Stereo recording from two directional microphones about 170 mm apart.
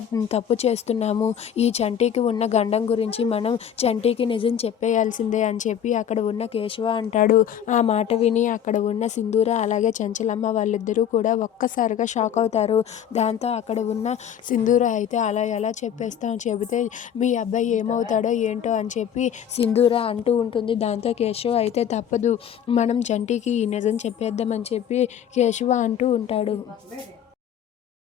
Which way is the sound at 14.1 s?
45° left (ahead or behind).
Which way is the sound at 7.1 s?
50° left (ahead or behind).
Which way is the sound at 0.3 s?
35° left (ahead or behind).